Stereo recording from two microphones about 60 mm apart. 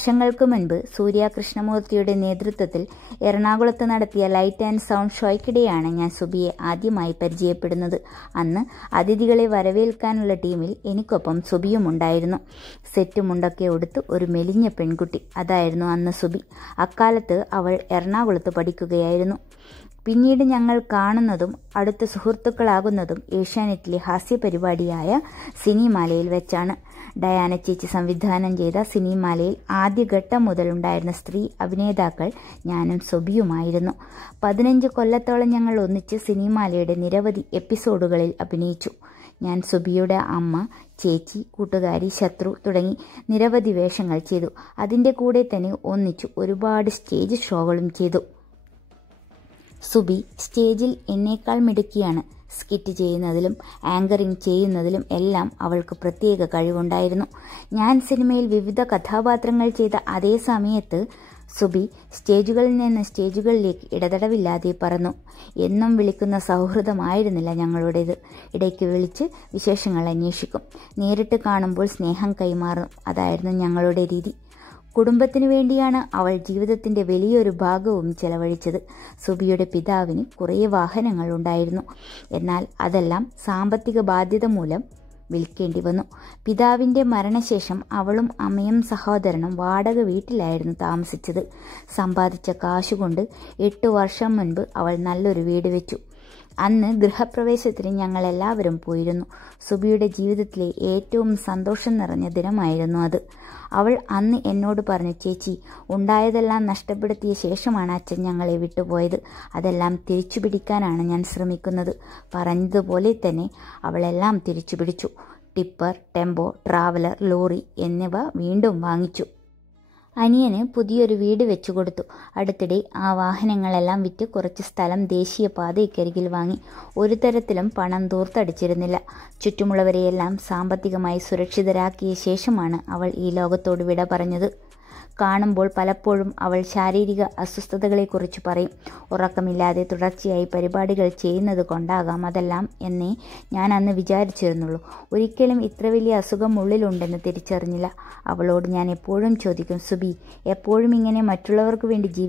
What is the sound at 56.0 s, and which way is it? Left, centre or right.
A woman's voice, left.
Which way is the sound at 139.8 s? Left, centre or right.
Centre.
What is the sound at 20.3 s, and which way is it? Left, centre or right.
A woman's voice, left.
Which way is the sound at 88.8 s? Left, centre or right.
Left.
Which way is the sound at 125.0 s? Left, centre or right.
Left.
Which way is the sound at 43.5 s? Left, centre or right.
Left.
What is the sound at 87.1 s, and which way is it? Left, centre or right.
A woman's voice, left.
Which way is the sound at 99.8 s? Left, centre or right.
Left.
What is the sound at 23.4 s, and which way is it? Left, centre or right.
A woman's voice, left.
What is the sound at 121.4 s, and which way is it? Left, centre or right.
Speech, centre.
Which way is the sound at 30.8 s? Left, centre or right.
Left.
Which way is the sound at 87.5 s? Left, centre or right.
Left.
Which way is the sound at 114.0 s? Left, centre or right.
Left.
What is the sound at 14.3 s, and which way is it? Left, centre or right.
A woman's voice, left.